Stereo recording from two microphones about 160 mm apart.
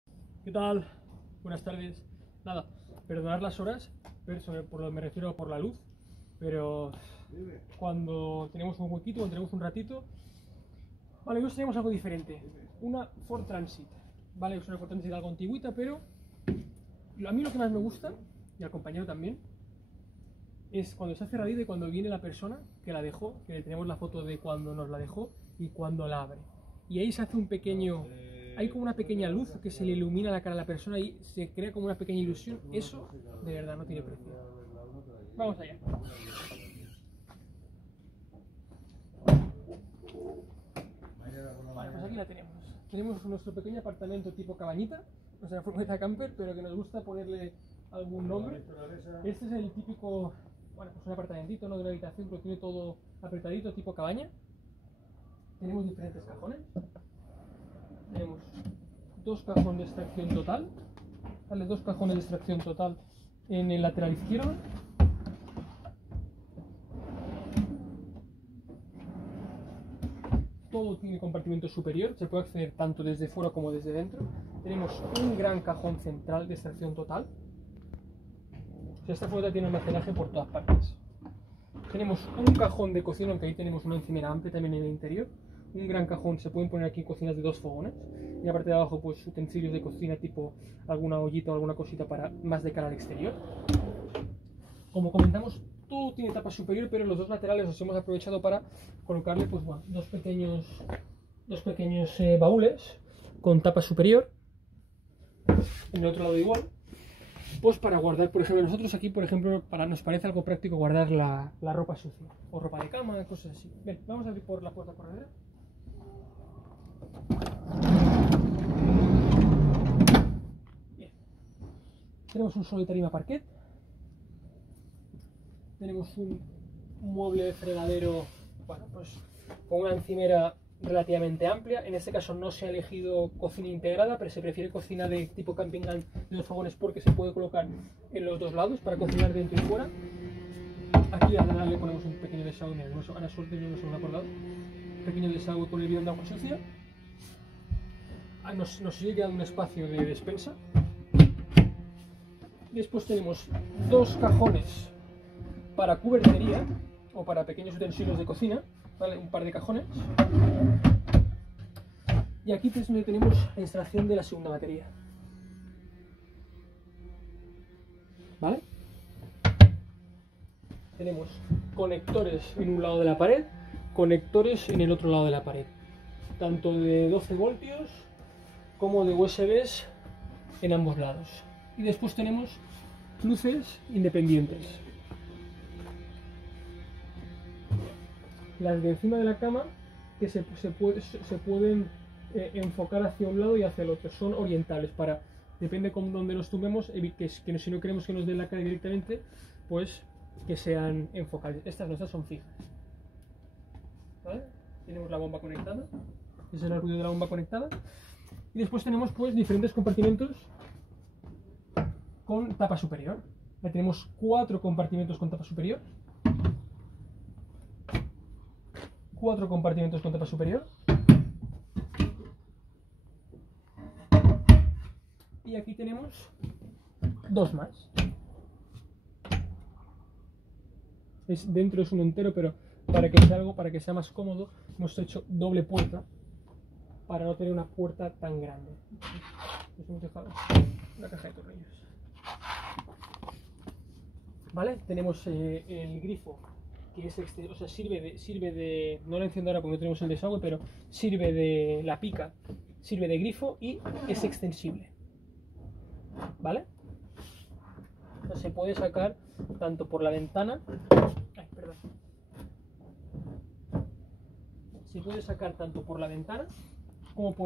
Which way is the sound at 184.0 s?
Centre (ahead or behind).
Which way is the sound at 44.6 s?
25° right (ahead or behind).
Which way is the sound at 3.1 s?
5° left (ahead or behind).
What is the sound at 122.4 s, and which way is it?
Speech, 35° right (ahead or behind).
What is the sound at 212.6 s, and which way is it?
Speech, 20° left (ahead or behind).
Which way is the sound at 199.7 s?
10° right (ahead or behind).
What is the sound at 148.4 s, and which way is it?
Speech, centre (ahead or behind).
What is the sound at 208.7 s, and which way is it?
Speech, 10° right (ahead or behind).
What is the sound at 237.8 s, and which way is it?
Speech, 20° right (ahead or behind).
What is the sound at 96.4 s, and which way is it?
Speech, 40° left (ahead or behind).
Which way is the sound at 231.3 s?
25° right (ahead or behind).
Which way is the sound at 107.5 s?
60° right (ahead or behind).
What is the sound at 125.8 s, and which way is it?
A woman's voice, centre (ahead or behind).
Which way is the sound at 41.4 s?
25° right (ahead or behind).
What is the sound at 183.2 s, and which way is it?
Speech, 25° left (ahead or behind).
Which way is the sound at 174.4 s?
40° left (ahead or behind).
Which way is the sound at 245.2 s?
Centre (ahead or behind).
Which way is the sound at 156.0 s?
5° left (ahead or behind).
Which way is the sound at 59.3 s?
5° right (ahead or behind).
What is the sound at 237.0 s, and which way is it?
Speech, 15° right (ahead or behind).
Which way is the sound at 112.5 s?
55° left (ahead or behind).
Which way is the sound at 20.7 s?
5° left (ahead or behind).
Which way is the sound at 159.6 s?
10° left (ahead or behind).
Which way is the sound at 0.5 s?
Centre (ahead or behind).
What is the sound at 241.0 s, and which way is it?
Speech, 20° right (ahead or behind).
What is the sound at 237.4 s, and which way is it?
Speech, 30° right (ahead or behind).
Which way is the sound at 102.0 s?
20° right (ahead or behind).